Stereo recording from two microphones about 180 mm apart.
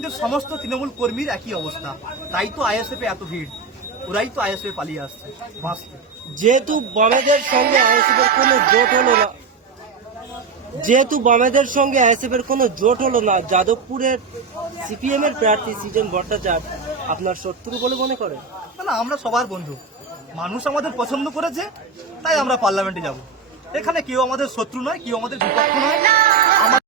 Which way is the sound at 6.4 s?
45° right (ahead or behind).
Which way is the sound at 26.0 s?
60° right (ahead or behind).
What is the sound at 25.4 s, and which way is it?
A man's voice, 50° right (ahead or behind).